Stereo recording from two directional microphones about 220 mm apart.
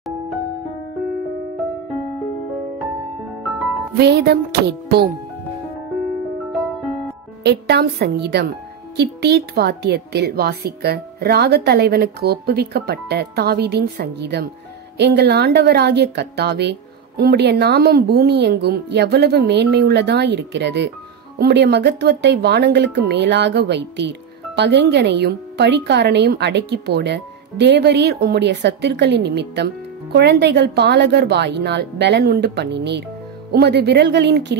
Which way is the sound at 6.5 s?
Centre (ahead or behind).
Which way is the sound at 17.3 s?
50° right (ahead or behind).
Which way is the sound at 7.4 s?
50° right (ahead or behind).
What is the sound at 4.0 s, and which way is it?
A woman's voice, 50° right (ahead or behind).